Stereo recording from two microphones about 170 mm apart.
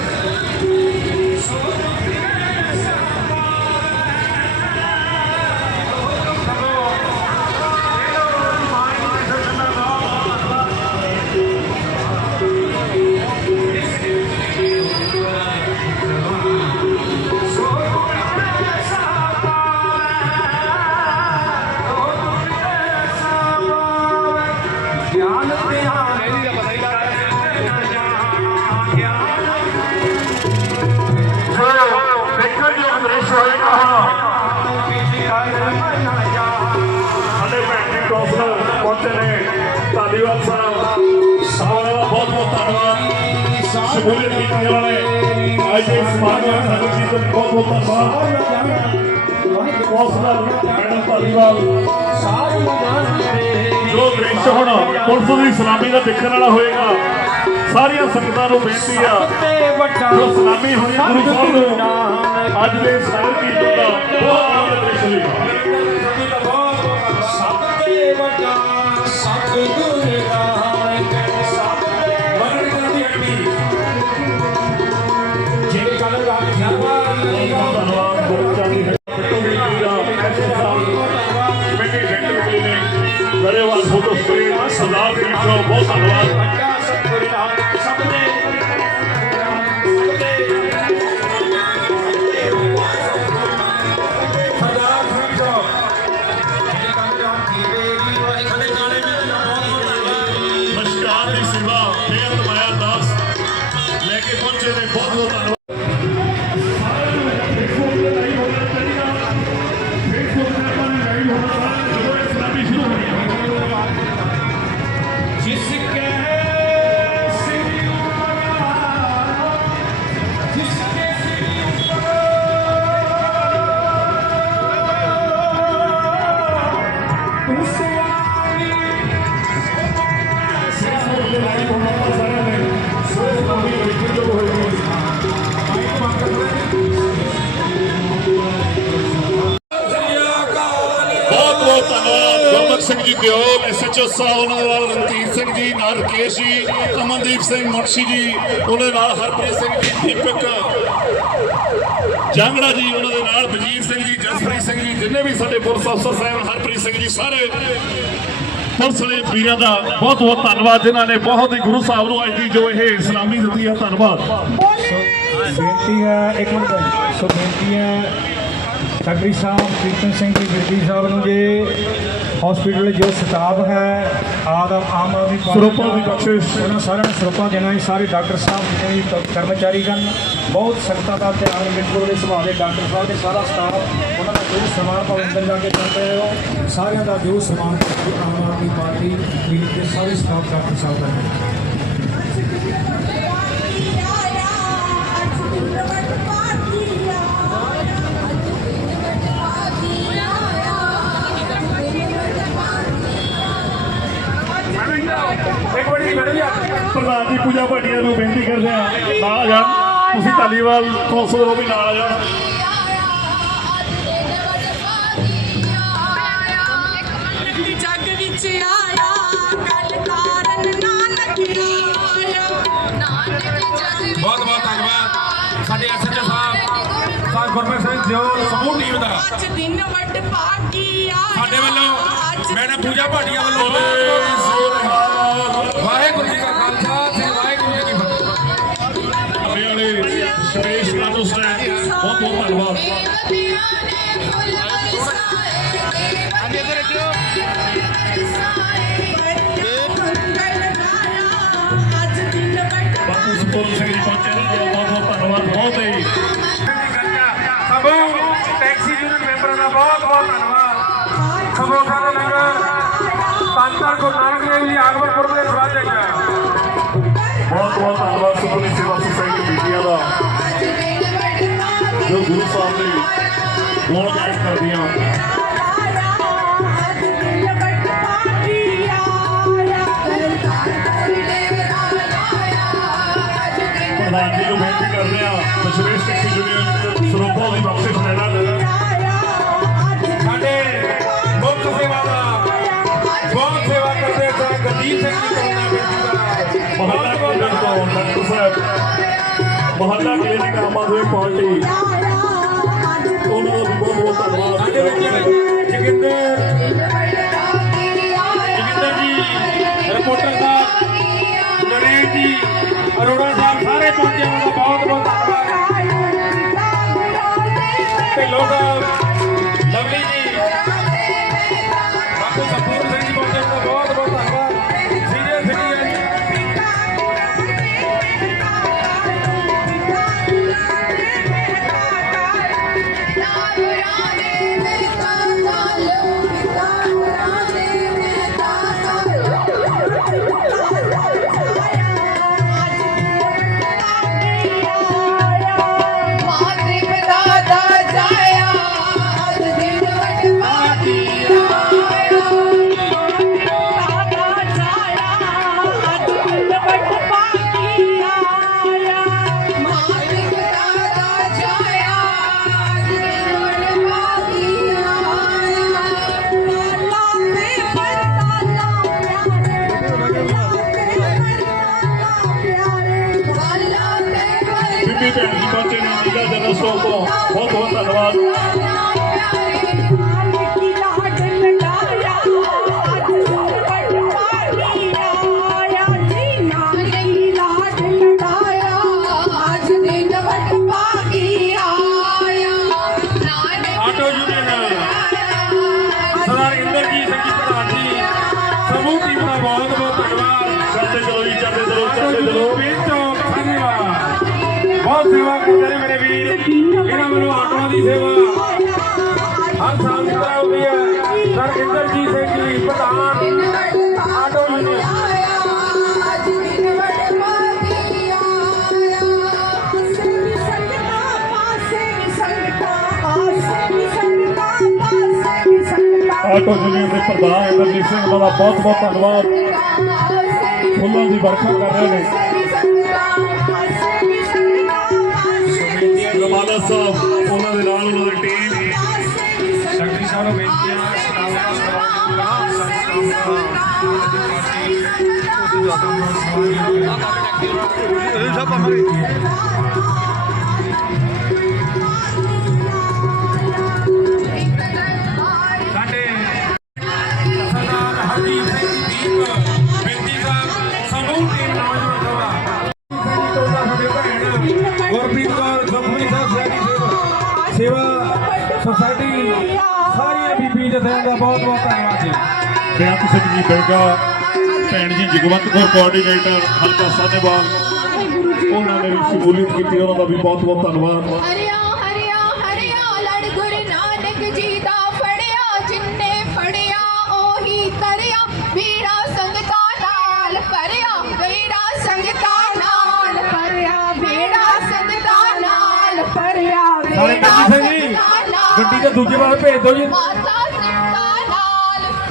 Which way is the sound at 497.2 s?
35° left (ahead or behind).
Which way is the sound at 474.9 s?
90° left.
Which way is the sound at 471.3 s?
90° left.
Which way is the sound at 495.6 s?
70° left (ahead or behind).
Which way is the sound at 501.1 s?
30° left (ahead or behind).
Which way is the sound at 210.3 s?
Centre (ahead or behind).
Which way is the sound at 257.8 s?
65° left (ahead or behind).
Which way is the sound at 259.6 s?
55° left (ahead or behind).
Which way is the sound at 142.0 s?
70° left (ahead or behind).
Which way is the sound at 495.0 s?
70° left (ahead or behind).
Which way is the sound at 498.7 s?
55° left (ahead or behind).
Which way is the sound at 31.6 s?
25° left (ahead or behind).